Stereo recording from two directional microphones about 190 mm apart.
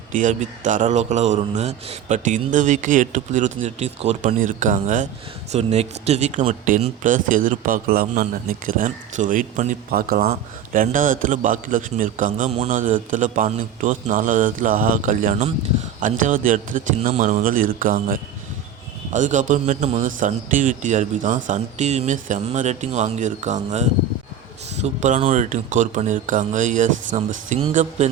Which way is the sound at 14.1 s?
45° right (ahead or behind).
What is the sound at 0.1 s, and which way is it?
A man's voice, 40° right (ahead or behind).